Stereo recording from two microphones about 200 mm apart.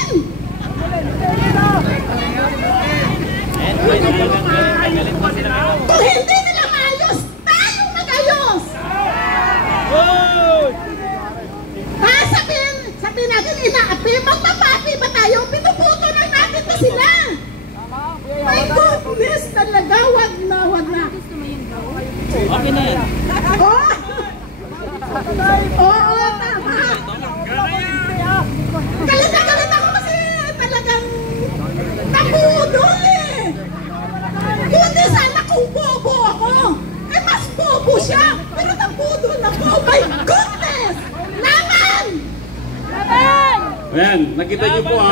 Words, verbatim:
Kung hindi nila maayos, tayong nag-ayos! Kaya sabihin, sabihin natin, inaapi, magpapati ba tayo? Pinuputo na natin na sila! My goodness, talaga, wag na, wag na. Okay na yan. Oh! Oo, tama. Galit na galit ako kasi talagang nabudol eh. Buti sana kung bobo ako. Eh, mas bobo siya. Pero nabudol ako. My goodness! Laban! Laban! Ayan, nakita niyo po ha.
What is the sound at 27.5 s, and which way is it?
Vehicle, 50° left (ahead or behind).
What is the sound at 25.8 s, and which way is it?
Children playing, 45° left (ahead or behind).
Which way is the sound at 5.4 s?
45° left (ahead or behind).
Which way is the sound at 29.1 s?
45° left (ahead or behind).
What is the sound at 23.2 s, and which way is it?
Vehicle, 45° left (ahead or behind).